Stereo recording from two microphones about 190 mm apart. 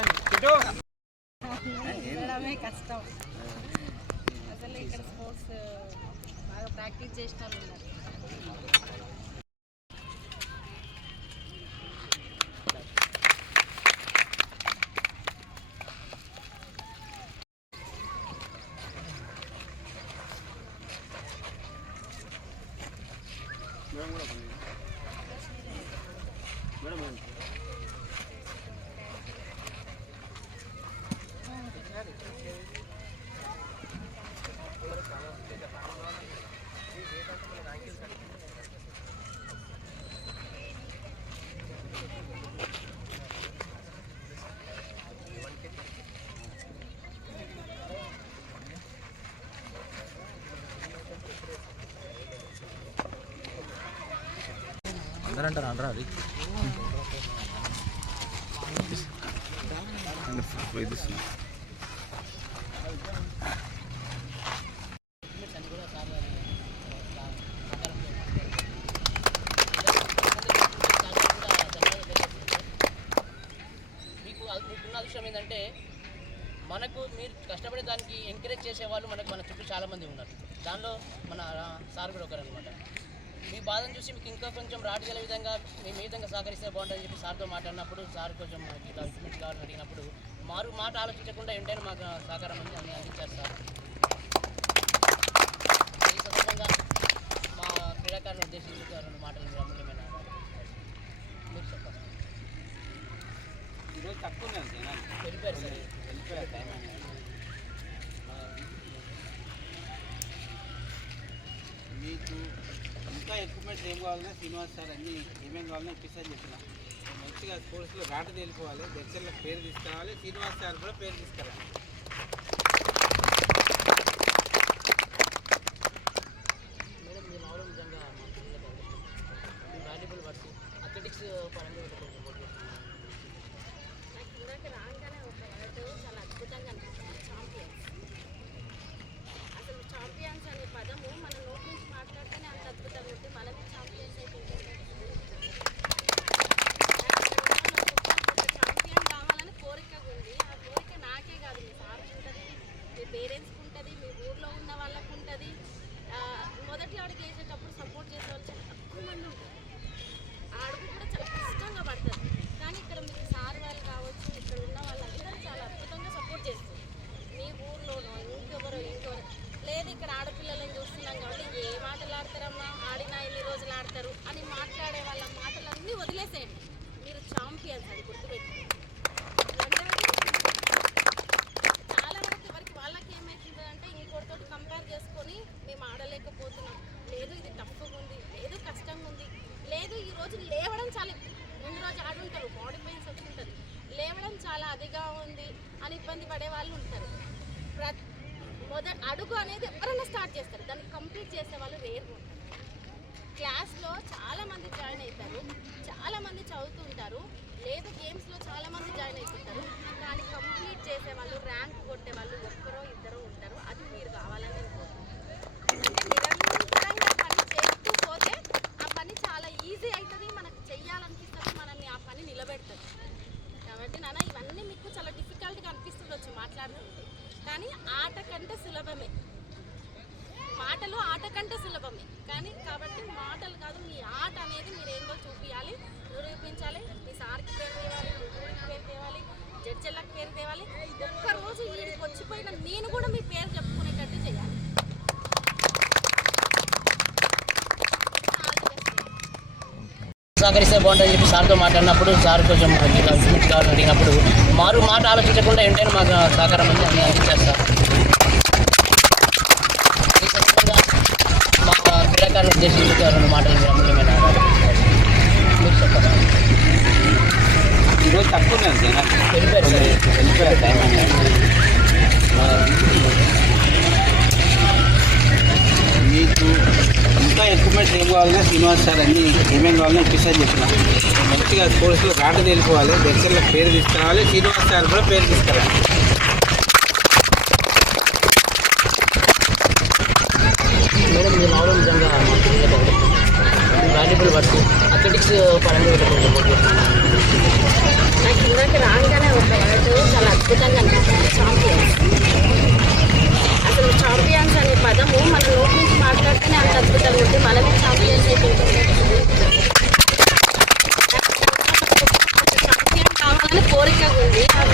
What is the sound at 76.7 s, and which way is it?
Speech, 5° right (ahead or behind).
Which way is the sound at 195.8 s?
Centre (ahead or behind).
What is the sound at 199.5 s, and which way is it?
Vehicle, centre (ahead or behind).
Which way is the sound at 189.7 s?
Centre (ahead or behind).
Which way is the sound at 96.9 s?
40° left (ahead or behind).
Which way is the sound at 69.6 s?
50° left (ahead or behind).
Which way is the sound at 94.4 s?
35° left (ahead or behind).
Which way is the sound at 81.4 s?
5° right (ahead or behind).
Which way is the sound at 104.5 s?
10° right (ahead or behind).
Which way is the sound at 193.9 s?
5° right (ahead or behind).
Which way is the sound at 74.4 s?
Centre (ahead or behind).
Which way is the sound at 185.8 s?
Centre (ahead or behind).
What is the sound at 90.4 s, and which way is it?
Speech, centre (ahead or behind).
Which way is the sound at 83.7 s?
Centre (ahead or behind).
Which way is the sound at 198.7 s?
Centre (ahead or behind).